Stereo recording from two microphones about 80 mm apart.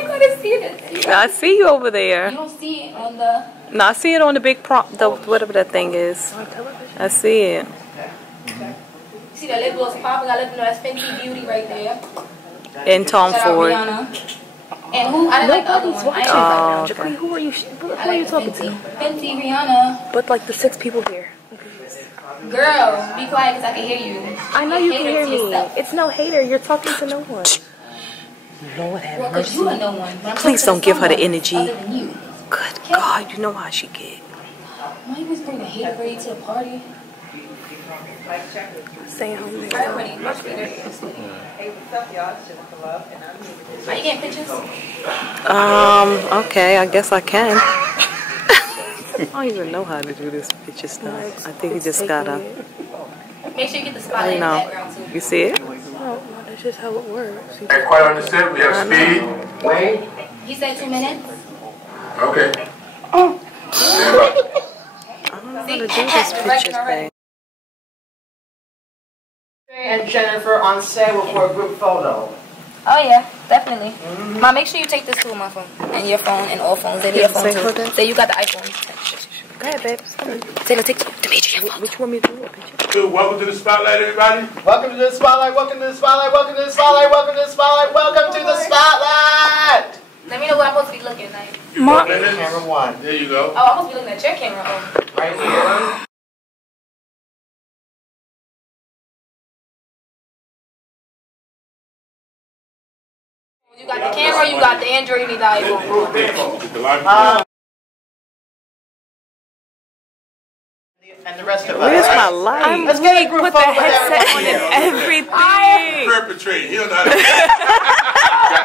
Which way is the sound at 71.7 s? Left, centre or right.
Centre.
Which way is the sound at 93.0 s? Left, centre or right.
Left.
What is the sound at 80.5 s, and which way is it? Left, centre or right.
Speech, left.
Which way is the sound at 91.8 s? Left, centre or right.
Centre.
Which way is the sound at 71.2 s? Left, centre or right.
Left.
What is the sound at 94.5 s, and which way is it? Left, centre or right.
Speech, left.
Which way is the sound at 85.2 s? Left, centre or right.
Left.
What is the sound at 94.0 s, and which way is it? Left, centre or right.
Speech, centre.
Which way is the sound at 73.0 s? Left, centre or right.
Left.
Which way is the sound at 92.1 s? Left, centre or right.
Left.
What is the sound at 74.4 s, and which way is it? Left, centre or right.
Speech, left.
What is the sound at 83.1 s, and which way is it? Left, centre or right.
Speech, left.